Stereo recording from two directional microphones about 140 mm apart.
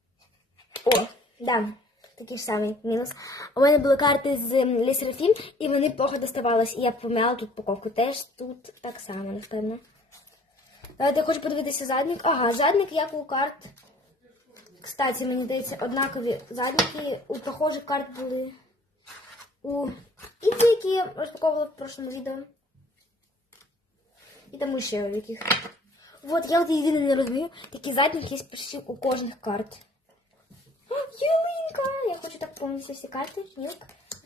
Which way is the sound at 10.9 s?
35° left (ahead or behind).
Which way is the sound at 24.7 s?
25° left (ahead or behind).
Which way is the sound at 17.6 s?
30° left (ahead or behind).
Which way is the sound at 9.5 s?
40° left (ahead or behind).